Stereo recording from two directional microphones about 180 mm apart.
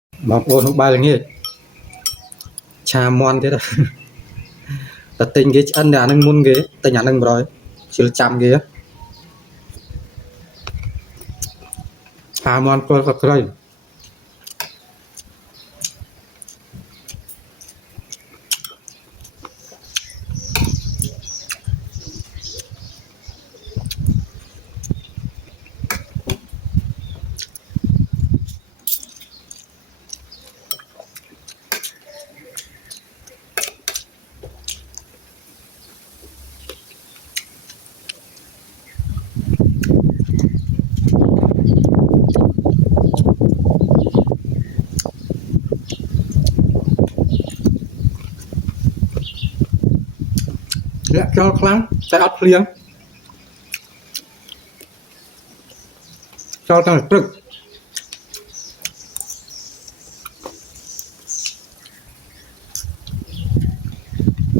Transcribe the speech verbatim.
bọc ôn hộp bài là nghe cha mon thế đó ta tình cái ăn nhà nâng muôn ghế ta nhà nâng rồi chỉ là trăm ghế cha mon tôi thật rồi lẹ cho kháng sẽ ấp liền cho tăng trực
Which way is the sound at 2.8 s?
15° right (ahead or behind).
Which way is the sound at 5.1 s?
15° right (ahead or behind).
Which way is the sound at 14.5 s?
15° right (ahead or behind).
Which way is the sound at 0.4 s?
15° right (ahead or behind).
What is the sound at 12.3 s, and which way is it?
Speech, 20° right (ahead or behind).